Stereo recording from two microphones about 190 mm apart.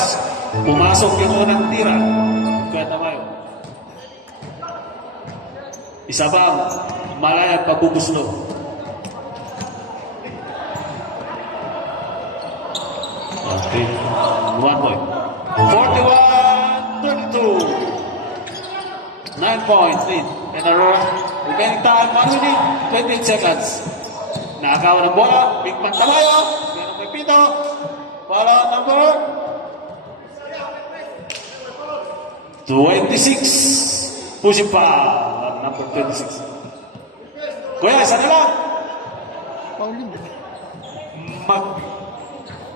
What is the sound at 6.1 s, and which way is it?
Speech, 45° right (ahead or behind).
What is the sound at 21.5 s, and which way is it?
A man's voice, 45° right (ahead or behind).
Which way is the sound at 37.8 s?
45° right (ahead or behind).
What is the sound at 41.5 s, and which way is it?
A man's voice, 45° right (ahead or behind).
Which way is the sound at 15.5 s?
45° right (ahead or behind).